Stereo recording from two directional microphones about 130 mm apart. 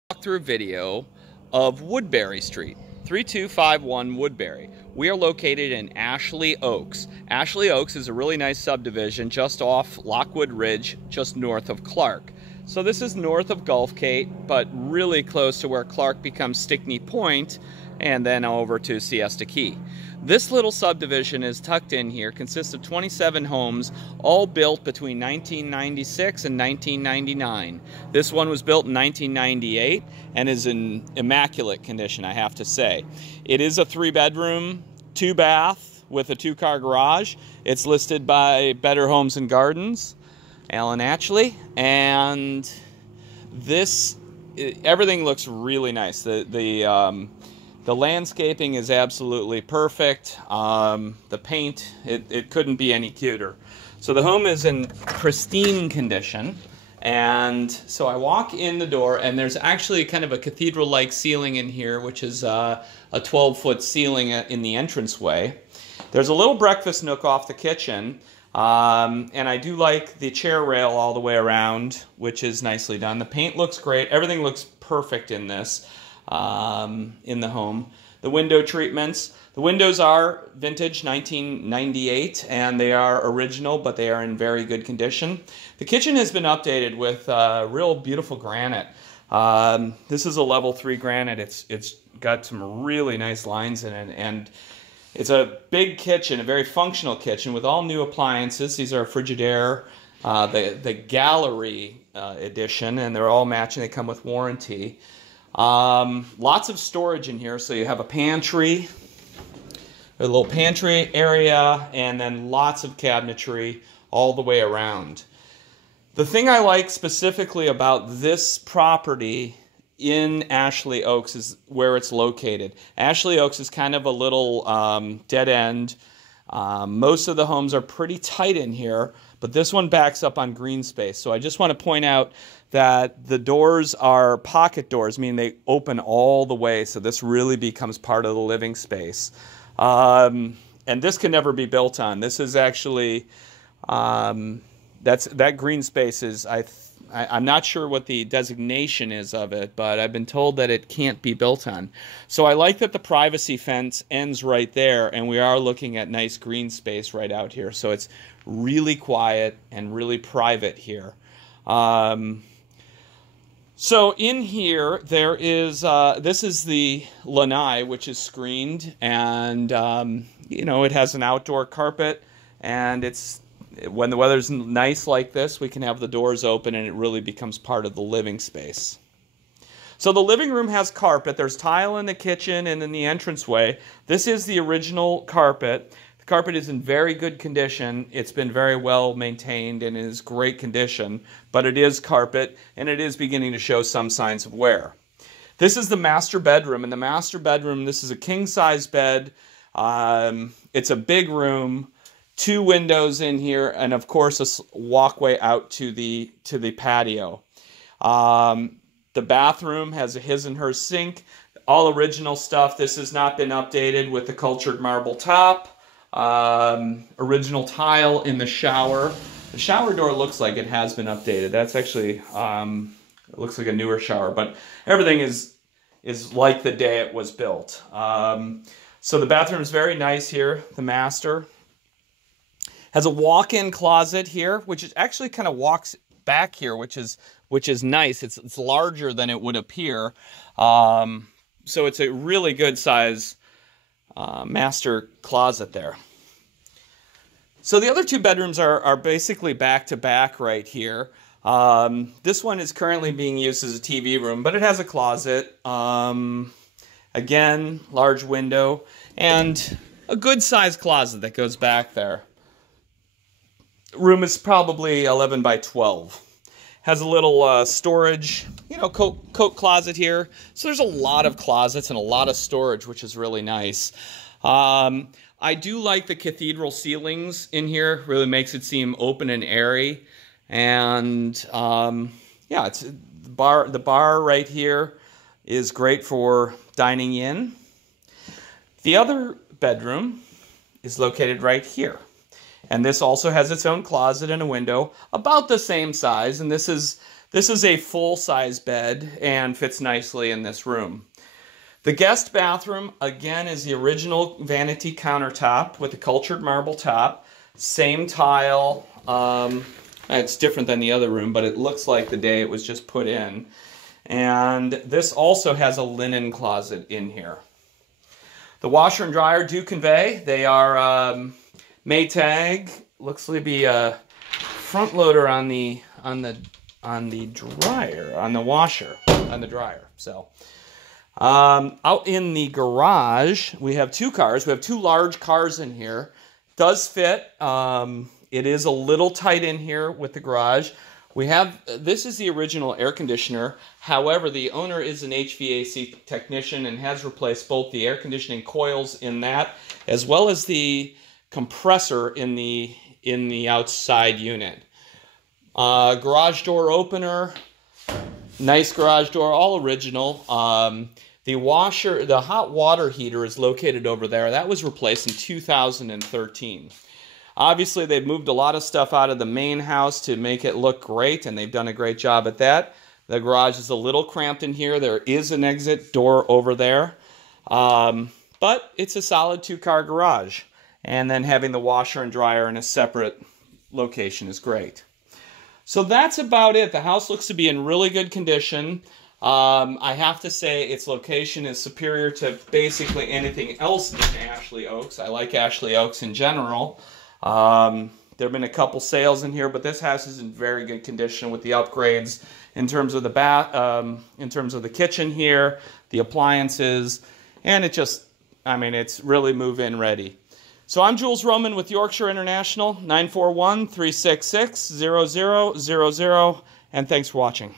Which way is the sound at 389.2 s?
50° right (ahead or behind).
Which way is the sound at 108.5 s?
40° right (ahead or behind).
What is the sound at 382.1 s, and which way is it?
Speech, 50° right (ahead or behind).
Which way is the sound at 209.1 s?
40° right (ahead or behind).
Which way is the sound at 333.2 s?
55° right (ahead or behind).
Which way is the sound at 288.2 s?
30° right (ahead or behind).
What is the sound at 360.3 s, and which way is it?
Speech, 25° right (ahead or behind).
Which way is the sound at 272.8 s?
30° right (ahead or behind).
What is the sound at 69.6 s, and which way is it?
Speech, 20° right (ahead or behind).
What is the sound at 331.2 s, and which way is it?
Speech, 25° right (ahead or behind).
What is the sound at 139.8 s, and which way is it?
Speech, 20° right (ahead or behind).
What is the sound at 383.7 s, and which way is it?
Speech, 90° right.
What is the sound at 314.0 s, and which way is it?
Speech, 30° right (ahead or behind).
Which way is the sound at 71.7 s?
45° right (ahead or behind).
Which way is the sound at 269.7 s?
65° right (ahead or behind).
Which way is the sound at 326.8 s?
30° right (ahead or behind).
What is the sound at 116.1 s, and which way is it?
Speech, 20° right (ahead or behind).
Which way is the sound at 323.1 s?
25° right (ahead or behind).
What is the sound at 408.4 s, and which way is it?
A man's voice, 50° right (ahead or behind).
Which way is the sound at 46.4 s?
45° right (ahead or behind).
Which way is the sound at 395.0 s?
50° right (ahead or behind).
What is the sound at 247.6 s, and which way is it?
Speech, 25° right (ahead or behind).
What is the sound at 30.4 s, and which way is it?
A man's voice, 50° right (ahead or behind).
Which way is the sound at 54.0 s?
35° right (ahead or behind).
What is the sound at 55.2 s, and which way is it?
Speech, 15° right (ahead or behind).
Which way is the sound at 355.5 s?
35° right (ahead or behind).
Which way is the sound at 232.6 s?
40° right (ahead or behind).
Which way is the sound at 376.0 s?
40° right (ahead or behind).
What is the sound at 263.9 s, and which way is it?
Speech, 25° right (ahead or behind).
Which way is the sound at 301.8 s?
20° right (ahead or behind).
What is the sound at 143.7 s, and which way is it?
Speech, 15° right (ahead or behind).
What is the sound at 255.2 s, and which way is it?
Speech, 30° right (ahead or behind).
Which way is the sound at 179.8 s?
30° right (ahead or behind).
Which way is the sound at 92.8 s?
15° right (ahead or behind).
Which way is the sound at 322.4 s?
35° right (ahead or behind).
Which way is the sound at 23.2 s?
30° right (ahead or behind).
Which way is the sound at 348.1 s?
30° right (ahead or behind).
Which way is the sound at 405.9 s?
40° right (ahead or behind).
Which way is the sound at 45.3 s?
35° right (ahead or behind).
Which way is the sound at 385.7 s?
80° right.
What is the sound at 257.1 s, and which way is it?
Speech, 55° right (ahead or behind).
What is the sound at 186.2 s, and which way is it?
Speech, 15° right (ahead or behind).